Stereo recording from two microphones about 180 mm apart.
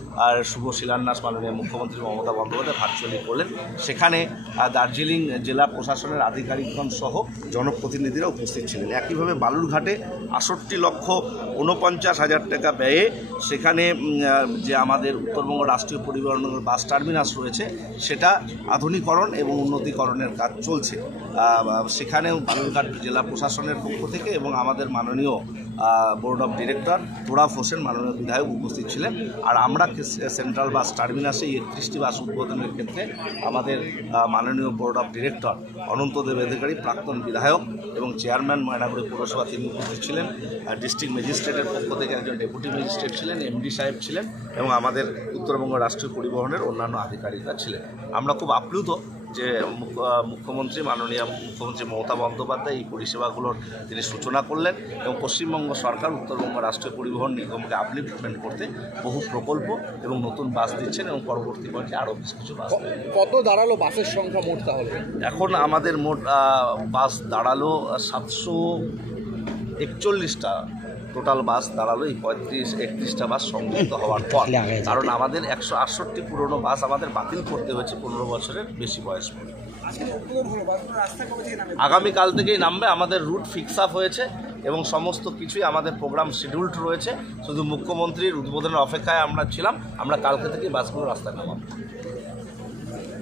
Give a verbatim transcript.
আর শুভ শিলান্যাস মাননীয় মুখ্যমন্ত্রী মমতা বন্দ্যোপাধ্যায় ভার্চুয়ালি করলেন। সেখানে দার্জিলিং জেলা প্রশাসনের আধিকারিকগণ সহ জনপ্রতিনিধিরা উপস্থিত ছিলেন। একইভাবে বালুরঘাটে আটষট্টি লক্ষ ঊনপঞ্চাশ হাজার টাকা ব্যয়ে সেখানে যে আমাদের উত্তরবঙ্গ রাষ্ট্রীয় পরিবহন বাস টার্মিনাস রয়েছে সেটা আধুনিকরণ এবং উন্নতিকরণের কাজ চলছে। সেখানেও বালুরঘাট জেলা প্রশাসনের পক্ষ থেকে এবং আমাদের মাননীয় board of director Toraf Hossain মাননীয় বিধায়ক উপস্থিত ছিলেন। আর আমরা সেন্ট্রাল বাস টার্মিনাসে একত্রিশটি বাস উদ্বোধনের ক্ষেত্রে আমাদের মাননীয় বোর্ড অফ ডিরেক্টর অনন্তদেব অধিকারী প্রাক্তন বিধায়ক এবং চেয়ারম্যান ময়নাগুড়ি পৌরসভা তিনি উপস্থিত ছিলেন। ডিস্ট্রিক্ট ম্যাজিস্ট্রেটের পক্ষ থেকে একজন ডেপুটি ম্যাজিস্ট্রেট ছিলেন, এমডি সাহেব ছিলেন এবং আমাদের উত্তরবঙ্গ রাষ্ট্রীয় পরিবহনের অন্যান্য আধিকারিকরা ছিলেন। আমরা খুব আপ্লুত যে মুখ্যমন্ত্রী মাননীয় মুখ্যমন্ত্রী মমতা বন্দ্যোপাধ্যায় এই পরিষেবাগুলোর তিনি সূচনা করলেন এবং পশ্চিমবঙ্গ সরকার উত্তরবঙ্গ রাষ্ট্রীয় পরিবহন নিগমকে আপলিফমেন্ট করতে বহু প্রকল্প এবং নতুন বাস দিচ্ছেন এবং পরবর্তী পর্যায়ে আরও বেশ কিছু বাস। কত দাঁড়ালো বাসের সংখ্যা মোট? তাহলে এখন আমাদের মোট বাস দাঁড়ালো সাতশো একচল্লিশটা টোটাল বাস দাঁড়ালো এই পঁয়ত্রিশ একত্রিশটা বাস সংযুক্ত হওয়ার পর, কারণ আমাদের একশো আটষট্টি পুরনো বাস আমাদের বাতিল করতে হয়েছে পনেরো বছরের বেশি বয়স পরে। আগামীকাল থেকেই নামবে, আমাদের রুট ফিক্স আপ হয়েছে এবং সমস্ত কিছুই আমাদের প্রোগ্রাম শিডিউলড রয়েছে। শুধু মুখ্যমন্ত্রীর উদ্বোধনের অপেক্ষায় আমরা ছিলাম। আমরা কালকে থেকেই বাসগুলো রাস্তায় নামাবো।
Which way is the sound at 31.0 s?
60° right (ahead or behind).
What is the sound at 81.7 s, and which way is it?
Speech, 5° right (ahead or behind).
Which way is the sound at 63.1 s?
55° right (ahead or behind).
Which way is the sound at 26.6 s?
65° right (ahead or behind).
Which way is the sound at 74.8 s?
5° right (ahead or behind).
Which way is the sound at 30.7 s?
35° right (ahead or behind).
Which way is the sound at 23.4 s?
40° right (ahead or behind).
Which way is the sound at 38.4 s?
40° right (ahead or behind).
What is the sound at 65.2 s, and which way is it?
A man's voice, 5° right (ahead or behind).